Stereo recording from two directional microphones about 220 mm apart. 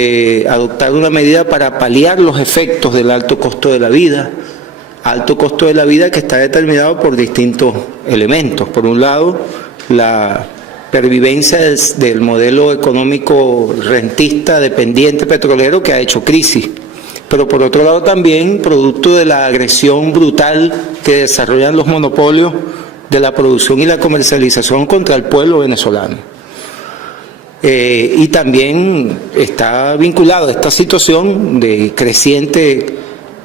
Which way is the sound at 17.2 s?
30° left (ahead or behind).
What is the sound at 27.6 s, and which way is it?
A man's voice, 35° left (ahead or behind).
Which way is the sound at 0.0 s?
30° left (ahead or behind).